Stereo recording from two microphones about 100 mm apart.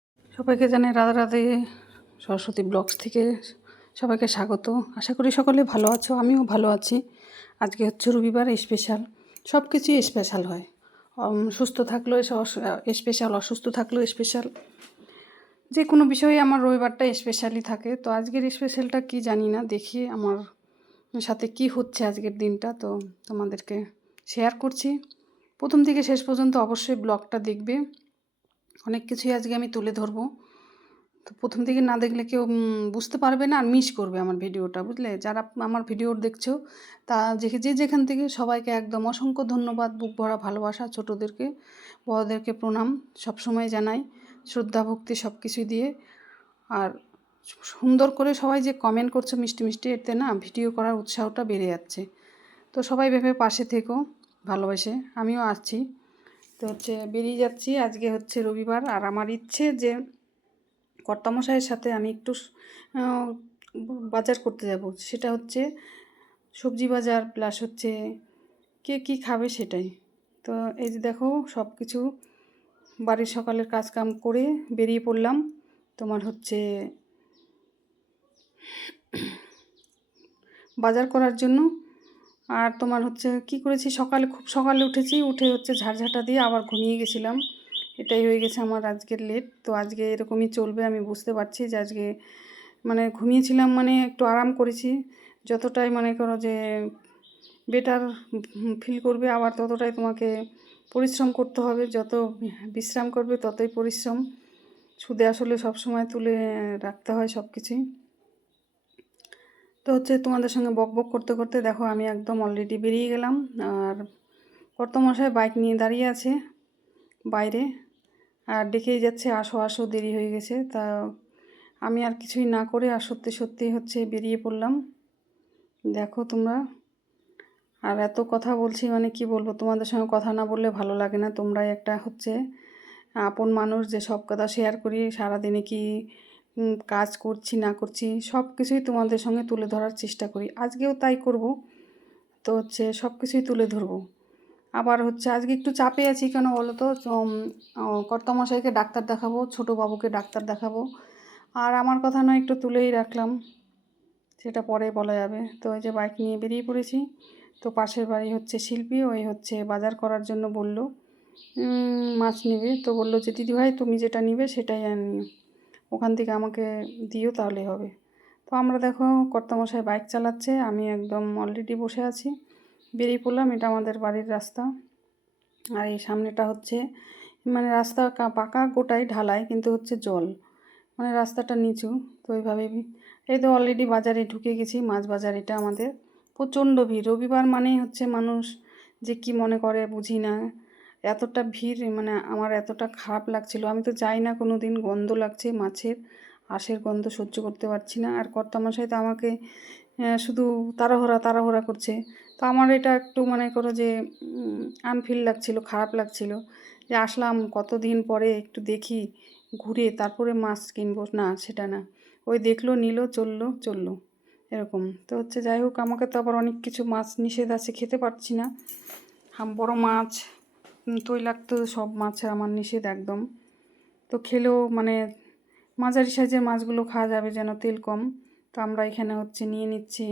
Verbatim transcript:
সবাইকে জানাই রাধে রাধে। সরস্বতী ব্লগস থেকে সবাইকে স্বাগত। আশা করি সকলে ভালো আছো, আমিও ভালো আছি। আজকে হচ্ছে রবিবার, স্পেশাল। সব কিছুই স্পেশাল হয়, সুস্থ থাকলেও স্পেশাল, অসুস্থ থাকলেও স্পেশাল। যে কোনো বিষয়ে আমার রবিবারটা স্পেশালি থাকে। তো আজকের স্পেশালটা কি জানি না, দেখি আমার সাথে কি হচ্ছে আজকের দিনটা, তো তোমাদেরকে শেয়ার করছি। প্রথম থেকে শেষ পর্যন্ত অবশ্যই ব্লগটা দেখবে, অনেক কিছুই আজকে আমি তুলে ধরবো। তো প্রথম থেকে না দেখলে কেউ বুঝতে পারবে না, আর মিস করবে আমার ভিডিওটা, বুঝলে। যারা আমার ভিডিও দেখছো তা যে যে যেখান থেকে সবাইকে একদম অসংখ্য ধন্যবাদ, বুক ভরা ভালোবাসা। ছোটোদেরকে বড়োদেরকে প্রণাম সবসময় জানাই, শ্রদ্ধা ভক্তি সব কিছুই দিয়ে। আর সুন্দর করে সবাই যে কমেন্ট করছো মিষ্টি মিষ্টি, এতে না ভিডিও করার উৎসাহটা বেড়ে যাচ্ছে। তো সবাই ভেবে পাশে থেকো, ভালোবাসে, আমিও আসছি। তো হচ্ছে বেরিয়ে যাচ্ছি, আজকে হচ্ছে রবিবার। আর আমার ইচ্ছে যে কর্তামশাইয়ের সাথে আমি একটু বাজার করতে যাব, সেটা হচ্ছে সবজি বাজার প্লাস হচ্ছে কে কী খাবে সেটাই। তো এই যে দেখো সব কিছু বাড়ির সকালের কাজকাম করে বেরিয়ে পড়লাম। তোমার হচ্ছে বাজার করার জন্য। আর তোমার হচ্ছে কি করেছি, সকালে খুব সকালে উঠেছি, উঠে হচ্ছে ঝাড়ঝাঁটা দিয়ে আবার ঘুমিয়ে গেছিলাম। এটাই হয়ে গেছে আমার আজকের লেট। তো আজকে এরকমই চলবে, আমি বুঝতে পারছি যে আজকে মানে ঘুমিয়েছিলাম মানে একটু আরাম করেছি, যতটাই মনে করো যে বেটার ফিল করবে, আবার ততটাই তোমাকে পরিশ্রম করতে হবে। যত বিশ্রাম করবে ততই পরিশ্রম। সুদে আসলে সব সময় তুলে রাখতে হয় সব কিছুই। তো হচ্ছে তোমাদের সঙ্গে বক বক করতে করতে দেখো আমি একদম অলরেডি বেরিয়ে গেলাম। আর কর্তামশাই বাইক নিয়ে দাঁড়িয়ে আছে বাইরে, আর ডেকেই যাচ্ছে আসো আসো, দেরি হয়ে গেছে। তা আমি আর কিছুই না করে আর সত্যি সত্যি হচ্ছে বেরিয়ে পড়লাম। দেখো তোমরা, আর এত কথা বলছি মানে কি বলবো, তোমাদের সঙ্গে কথা না বললে ভালো লাগে না। তোমরাই একটা হচ্ছে আপন মানুষ, যে সব কথা শেয়ার করি, সারাদিনে কি কাজ করছি না করছি সব কিছুই তোমাদের সঙ্গে তুলে ধরার চেষ্টা করি। আজকেও তাই করব। তো হচ্ছে সব কিছুই তুলে ধরবো। আবার হচ্ছে আজকে একটু চাপে আছি, কেন বলো তো, কর্তামশাইকে ডাক্তার দেখাবো, ছোটো বাবুকে ডাক্তার দেখাবো। আর আমার কথা নয়, একটু তুলেই রাখলাম, সেটা পরে বলা যাবে। তো এই যে বাইক নিয়ে বেরিয়ে পড়েছি। তো পাশের বাড়ি হচ্ছে শিল্পী, ওই হচ্ছে বাজার করার জন্য বলল, মাছ নেবে। তো বললো যে দিদিভাই তুমি যেটা নিবে সেটাই আনিও, ওখান থেকে আমাকে দিও তাহলেই হবে। তো আমরা দেখো কর্তামশাই বাইক চালাচ্ছে, আমি একদম অলরেডি বসে আছি, বেরিয়ে পড়লাম। এটা আমাদের বাড়ির রাস্তা। আর এই সামনেটা হচ্ছে মানে রাস্তা পাকা গোটাই ঢালাই, কিন্তু হচ্ছে জল, মানে রাস্তাটা নিচু। তো ওইভাবেই এই তো অলরেডি বাজারে ঢুকে গেছি, মাছ বাজার। এটা আমাদের প্রচণ্ড ভিড়। রবিবার মানেই হচ্ছে মানুষ যে কি মনে করে বুঝি না, এতটা ভিড়, মানে আমার এতটা খারাপ লাগছিল। আমি তো যাই না কোনো দিন, গন্ধ লাগছে মাছের, আঁশের গন্ধ সহ্য করতে পারছি না। আর কর্তামশাই তো আমাকে শুধু তাড়াহুড়া তাড়াহুড়া করছে। তো আমার এটা একটু মনে করো যে আনফিল লাগছিল, খারাপ লাগছিল, যে আসলাম কতদিন পরে একটু দেখি ঘুরে তারপরে মাছ কিনবো, না সেটা না, ওই দেখলো নিল চললো চললো এরকম। তো হচ্ছে যাই হোক, আমাকে তো আবার অনেক কিছু মাছ নিষেধ আছে, খেতে পারছি না। বড় মাছ, তৈলাক্ত সব মাছের আমার নিষেধ একদম। তো খেলেও মানে মাঝারি সাইজের মাছগুলো খাওয়া যাবে, যেন তেল কম। তো আমরা এখানে হচ্ছে নিয়ে নিচ্ছি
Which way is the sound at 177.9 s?
20° left (ahead or behind).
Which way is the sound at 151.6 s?
40° left (ahead or behind).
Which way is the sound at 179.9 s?
30° left (ahead or behind).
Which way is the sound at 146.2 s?
25° left (ahead or behind).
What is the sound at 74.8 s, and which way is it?
Speech, 5° left (ahead or behind).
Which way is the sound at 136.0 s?
15° left (ahead or behind).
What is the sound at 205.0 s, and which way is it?
Speech, 35° left (ahead or behind).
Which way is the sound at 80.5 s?
20° left (ahead or behind).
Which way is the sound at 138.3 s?
35° left (ahead or behind).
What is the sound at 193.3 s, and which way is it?
Speech, centre (ahead or behind).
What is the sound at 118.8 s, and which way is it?
Speech, 35° left (ahead or behind).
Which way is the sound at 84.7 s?
35° left (ahead or behind).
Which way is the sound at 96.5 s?
25° left (ahead or behind).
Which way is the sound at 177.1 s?
35° left (ahead or behind).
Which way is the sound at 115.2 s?
15° left (ahead or behind).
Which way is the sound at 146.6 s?
40° left (ahead or behind).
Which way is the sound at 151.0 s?
45° left (ahead or behind).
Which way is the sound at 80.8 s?
35° left (ahead or behind).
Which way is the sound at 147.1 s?
55° left (ahead or behind).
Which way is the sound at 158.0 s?
25° left (ahead or behind).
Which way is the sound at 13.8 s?
10° right (ahead or behind).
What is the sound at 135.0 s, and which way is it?
Speech, centre (ahead or behind).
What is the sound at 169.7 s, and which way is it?
Speech, 20° left (ahead or behind).